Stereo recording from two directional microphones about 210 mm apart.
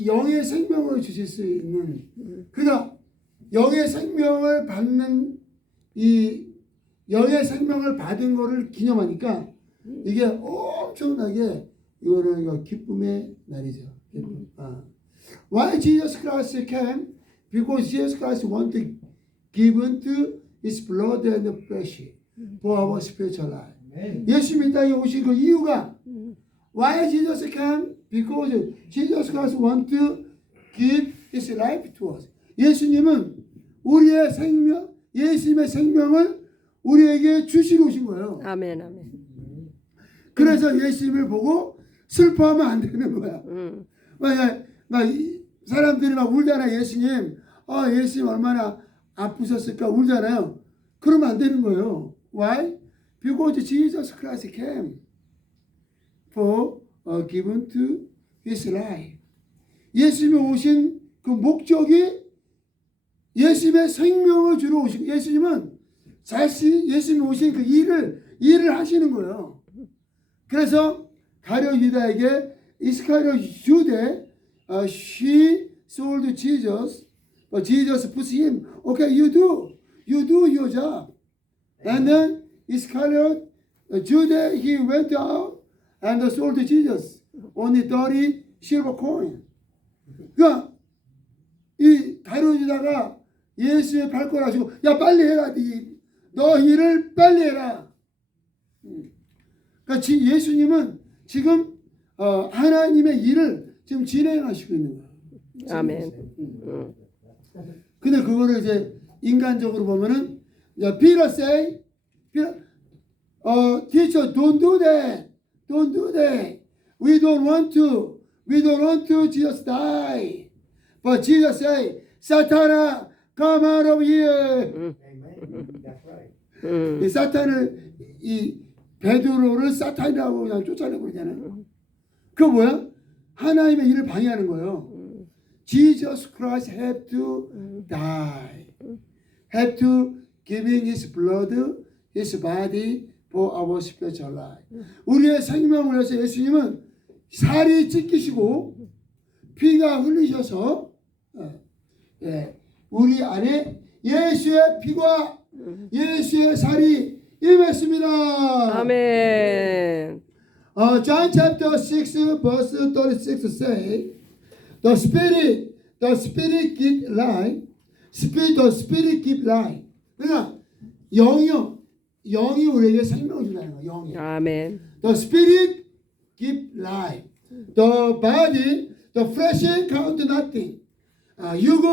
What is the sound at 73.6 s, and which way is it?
Speech, 5° left (ahead or behind).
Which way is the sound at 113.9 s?
Centre (ahead or behind).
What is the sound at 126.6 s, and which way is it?
Speech, centre (ahead or behind).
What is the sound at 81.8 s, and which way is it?
Speech, 5° left (ahead or behind).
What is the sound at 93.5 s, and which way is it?
Speech, 5° right (ahead or behind).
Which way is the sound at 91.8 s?
5° right (ahead or behind).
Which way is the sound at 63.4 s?
Centre (ahead or behind).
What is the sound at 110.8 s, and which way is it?
Speech, 5° right (ahead or behind).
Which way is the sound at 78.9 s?
Centre (ahead or behind).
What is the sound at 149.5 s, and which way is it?
A man's voice, 60° right (ahead or behind).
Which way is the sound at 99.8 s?
Centre (ahead or behind).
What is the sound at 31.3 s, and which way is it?
A woman's voice, centre (ahead or behind).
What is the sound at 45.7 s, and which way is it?
A man's voice, centre (ahead or behind).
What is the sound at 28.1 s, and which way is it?
Speech, 5° right (ahead or behind).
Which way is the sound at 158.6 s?
Centre (ahead or behind).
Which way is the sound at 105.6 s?
Centre (ahead or behind).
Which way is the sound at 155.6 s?
Centre (ahead or behind).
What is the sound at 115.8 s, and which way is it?
Speech, 10° left (ahead or behind).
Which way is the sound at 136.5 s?
Centre (ahead or behind).